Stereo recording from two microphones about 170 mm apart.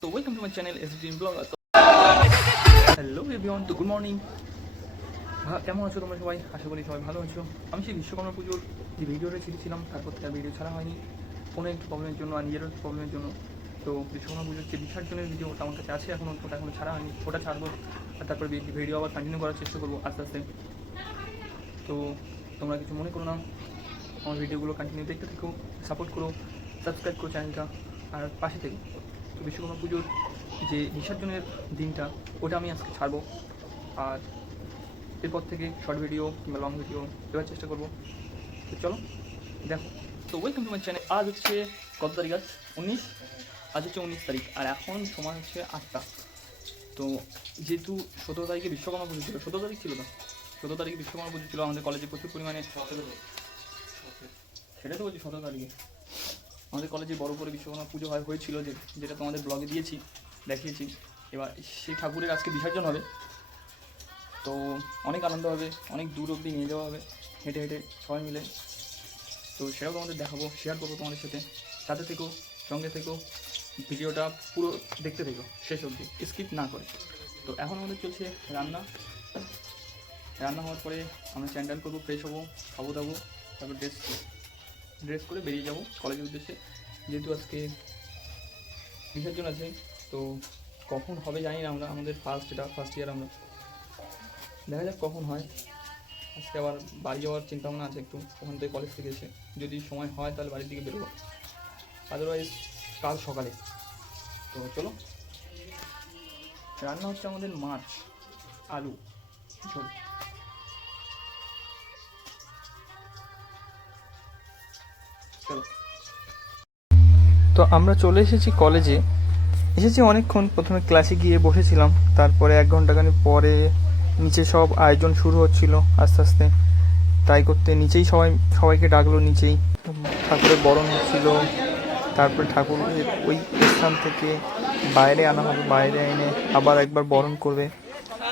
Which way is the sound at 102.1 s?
Centre (ahead or behind).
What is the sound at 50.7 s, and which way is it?
Speech, 5° right (ahead or behind).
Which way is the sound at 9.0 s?
10° right (ahead or behind).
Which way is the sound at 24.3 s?
10° right (ahead or behind).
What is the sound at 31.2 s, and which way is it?
Speech, 10° right (ahead or behind).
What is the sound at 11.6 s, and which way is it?
Speech, 10° right (ahead or behind).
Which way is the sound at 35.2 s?
15° right (ahead or behind).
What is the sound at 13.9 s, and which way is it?
Speech, 5° right (ahead or behind).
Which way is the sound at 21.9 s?
10° right (ahead or behind).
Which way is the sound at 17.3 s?
10° right (ahead or behind).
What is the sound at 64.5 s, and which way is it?
Speech, 5° left (ahead or behind).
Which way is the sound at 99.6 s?
Centre (ahead or behind).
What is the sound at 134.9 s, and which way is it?
Speech, 20° left (ahead or behind).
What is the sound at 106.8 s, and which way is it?
Speech, 15° left (ahead or behind).